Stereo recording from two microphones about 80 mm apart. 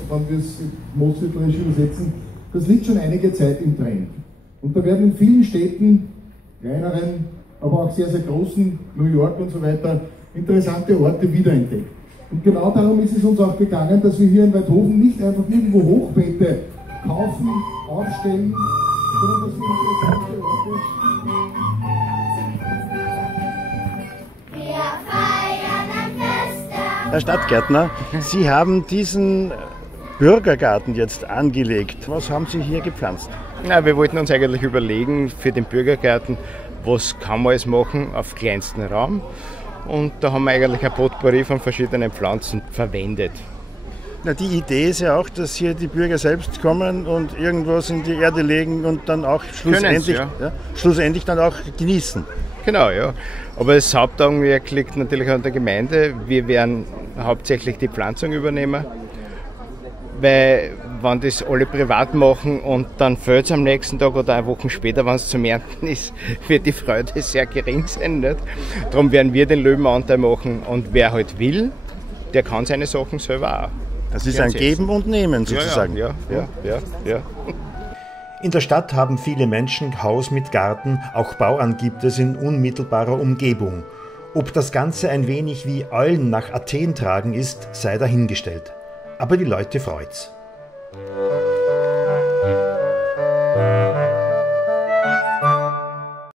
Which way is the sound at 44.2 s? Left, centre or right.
Centre.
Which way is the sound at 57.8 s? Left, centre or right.
Centre.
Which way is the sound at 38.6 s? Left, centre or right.
Centre.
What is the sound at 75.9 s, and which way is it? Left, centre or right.
Speech, centre.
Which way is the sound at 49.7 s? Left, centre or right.
Centre.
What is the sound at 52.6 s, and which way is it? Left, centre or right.
Speech, centre.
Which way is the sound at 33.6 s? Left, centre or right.
Centre.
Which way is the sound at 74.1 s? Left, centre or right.
Centre.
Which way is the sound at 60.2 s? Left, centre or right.
Centre.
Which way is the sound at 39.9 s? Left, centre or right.
Centre.